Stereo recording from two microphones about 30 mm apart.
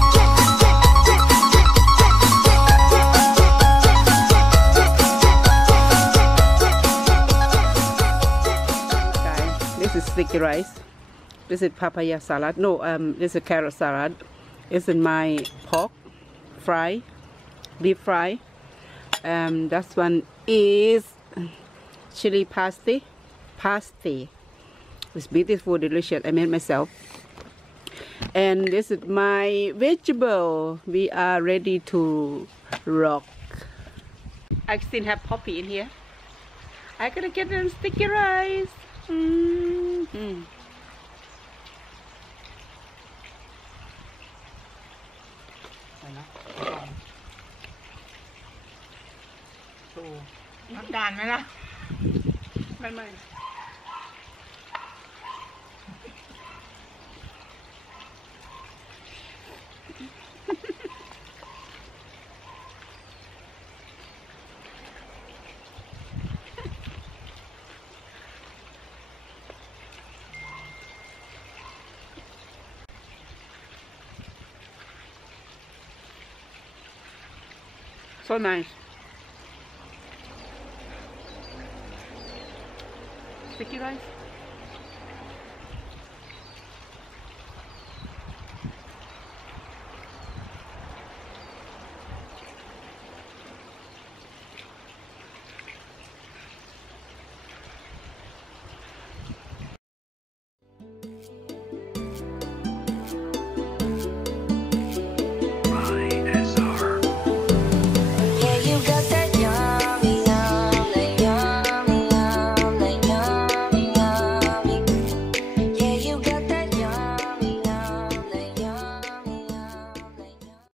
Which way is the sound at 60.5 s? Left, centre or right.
Centre.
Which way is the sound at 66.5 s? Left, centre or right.
Centre.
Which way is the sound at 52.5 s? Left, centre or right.
Centre.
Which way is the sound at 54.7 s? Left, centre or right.
Centre.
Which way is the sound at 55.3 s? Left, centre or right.
Centre.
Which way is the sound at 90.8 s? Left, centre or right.
Centre.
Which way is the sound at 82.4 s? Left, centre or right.
Centre.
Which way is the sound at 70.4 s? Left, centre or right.
Centre.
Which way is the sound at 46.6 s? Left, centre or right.
Right.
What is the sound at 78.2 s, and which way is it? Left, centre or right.
Speech, centre.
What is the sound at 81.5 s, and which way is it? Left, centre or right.
Mouse, centre.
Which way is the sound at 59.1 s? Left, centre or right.
Centre.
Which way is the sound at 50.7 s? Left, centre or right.
Centre.